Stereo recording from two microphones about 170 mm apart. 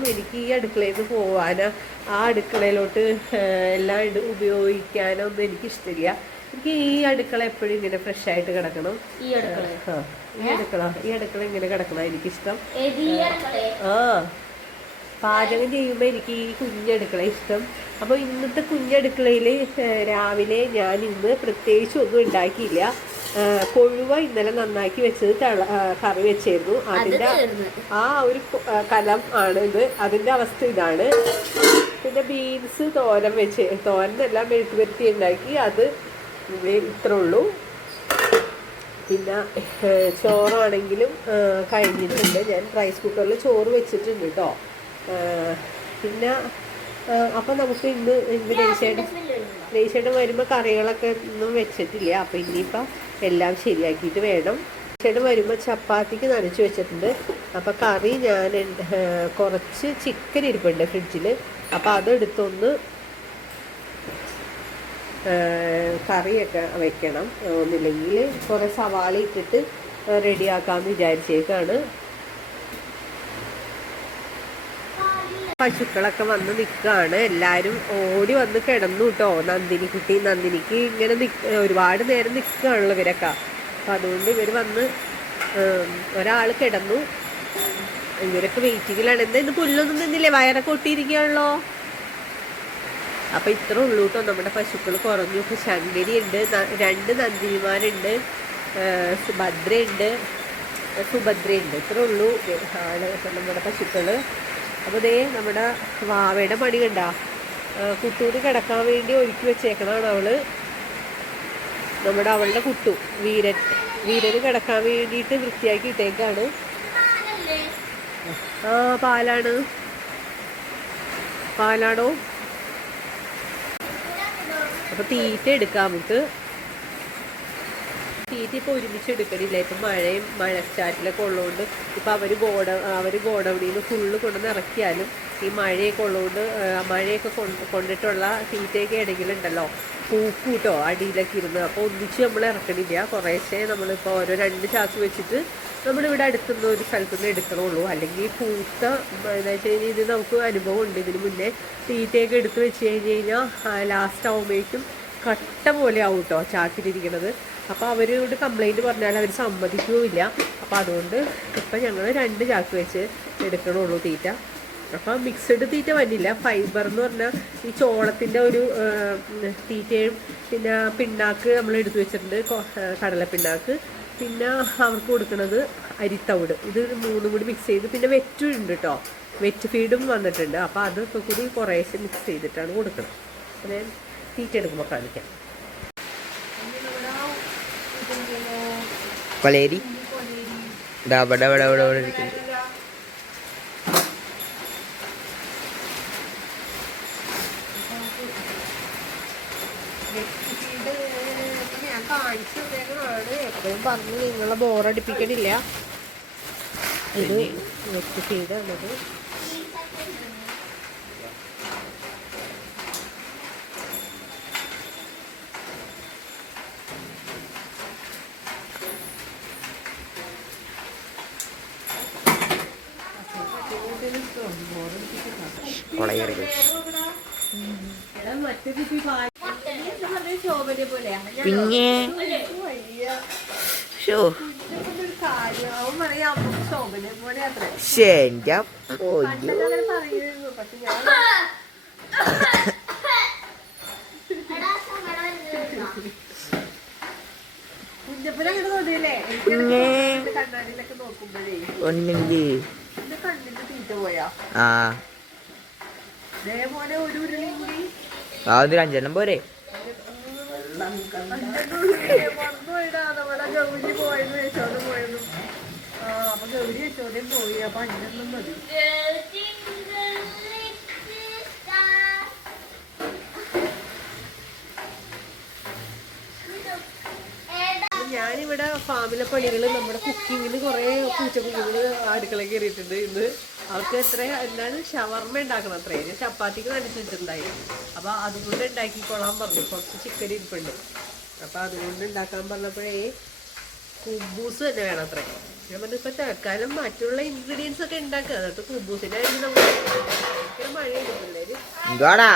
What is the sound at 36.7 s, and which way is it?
Speech, 10° left (ahead or behind).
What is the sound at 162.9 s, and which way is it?
Speech, centre (ahead or behind).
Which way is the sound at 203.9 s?
15° right (ahead or behind).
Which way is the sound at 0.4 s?
Centre (ahead or behind).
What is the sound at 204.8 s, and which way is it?
Speech, 40° right (ahead or behind).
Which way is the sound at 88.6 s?
Centre (ahead or behind).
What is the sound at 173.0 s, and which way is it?
Speech, centre (ahead or behind).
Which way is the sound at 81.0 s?
5° left (ahead or behind).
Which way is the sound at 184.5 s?
Centre (ahead or behind).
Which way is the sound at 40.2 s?
10° left (ahead or behind).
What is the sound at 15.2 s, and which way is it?
A woman's voice, 10° left (ahead or behind).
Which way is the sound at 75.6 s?
5° right (ahead or behind).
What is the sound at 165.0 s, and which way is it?
Speech, centre (ahead or behind).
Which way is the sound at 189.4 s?
15° right (ahead or behind).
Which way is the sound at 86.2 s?
5° right (ahead or behind).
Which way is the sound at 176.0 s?
5° left (ahead or behind).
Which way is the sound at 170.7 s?
Centre (ahead or behind).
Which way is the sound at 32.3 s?
10° left (ahead or behind).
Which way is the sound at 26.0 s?
5° left (ahead or behind).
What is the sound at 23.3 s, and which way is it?
Speech, 5° left (ahead or behind).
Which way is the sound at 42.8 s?
20° left (ahead or behind).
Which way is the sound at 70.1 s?
15° left (ahead or behind).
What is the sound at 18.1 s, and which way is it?
Speech, 5° left (ahead or behind).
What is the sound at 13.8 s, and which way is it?
Speech, 10° left (ahead or behind).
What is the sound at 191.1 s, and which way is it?
Speech, 15° right (ahead or behind).